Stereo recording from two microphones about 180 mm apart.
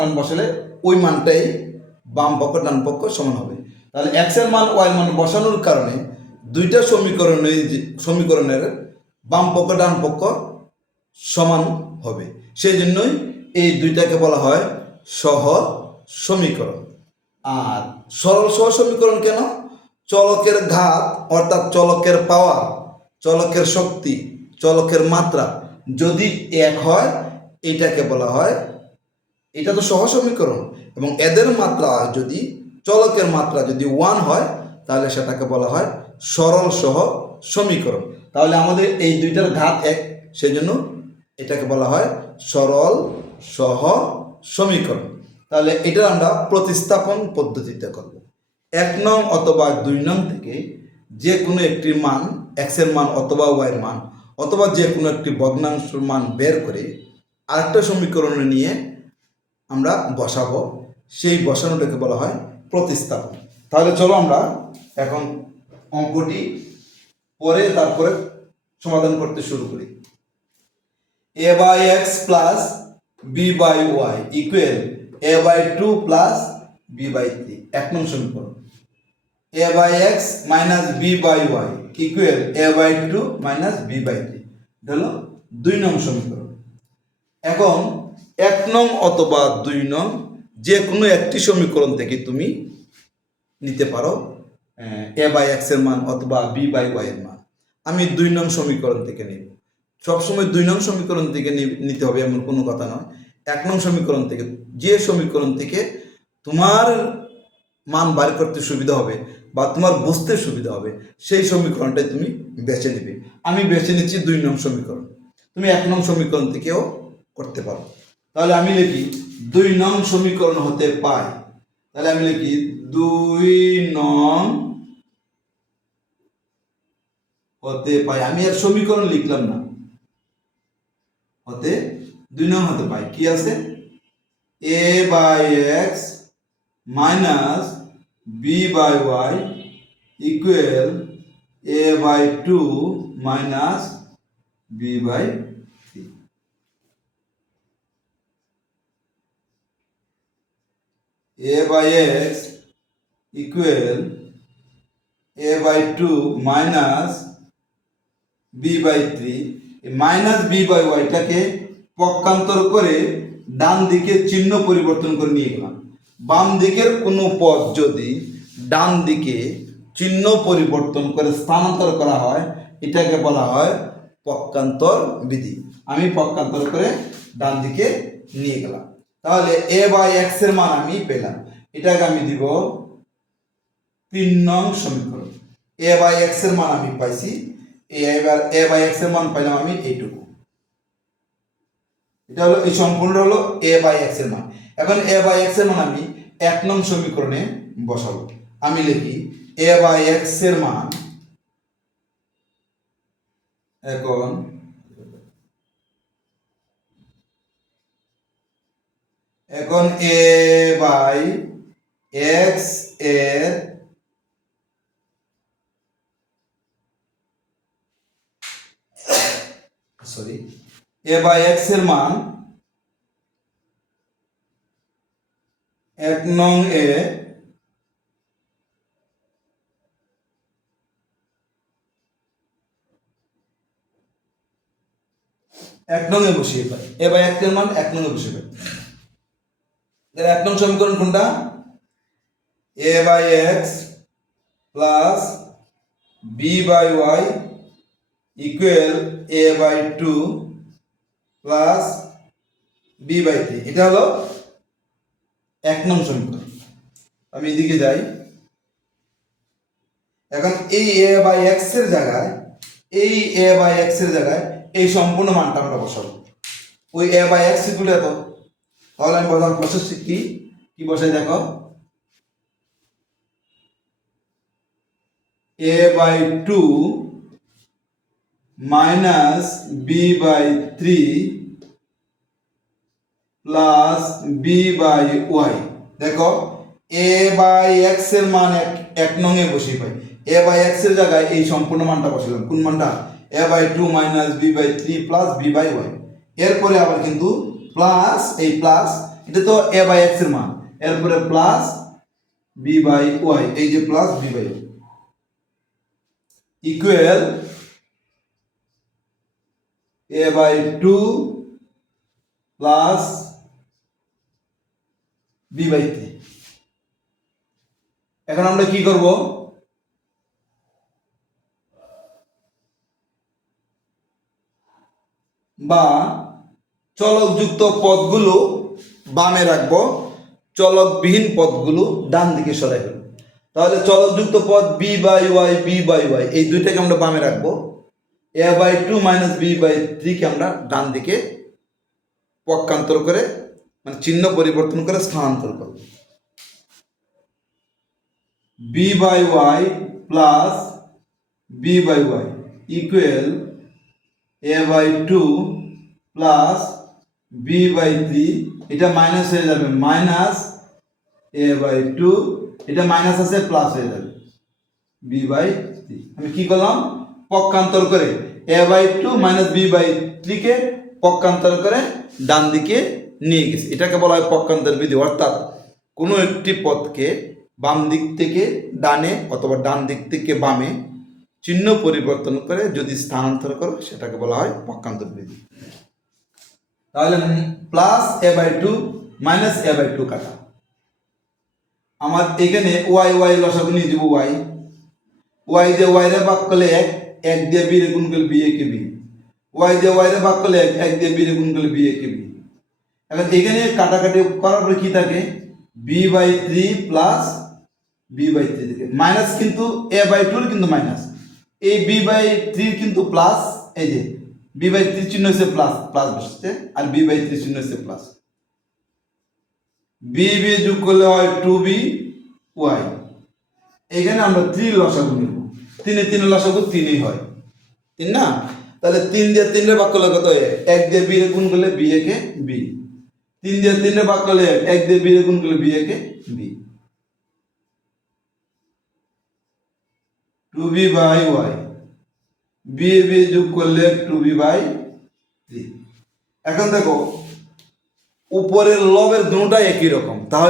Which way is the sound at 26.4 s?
20° left (ahead or behind).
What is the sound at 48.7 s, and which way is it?
A man's voice, 20° left (ahead or behind).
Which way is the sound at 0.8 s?
20° left (ahead or behind).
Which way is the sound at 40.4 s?
25° left (ahead or behind).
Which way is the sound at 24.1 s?
20° left (ahead or behind).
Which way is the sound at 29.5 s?
15° left (ahead or behind).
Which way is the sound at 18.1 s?
25° left (ahead or behind).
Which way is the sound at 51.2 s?
20° left (ahead or behind).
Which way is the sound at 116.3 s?
20° left (ahead or behind).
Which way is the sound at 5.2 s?
25° left (ahead or behind).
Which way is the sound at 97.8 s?
20° left (ahead or behind).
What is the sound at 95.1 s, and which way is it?
A man's voice, 15° left (ahead or behind).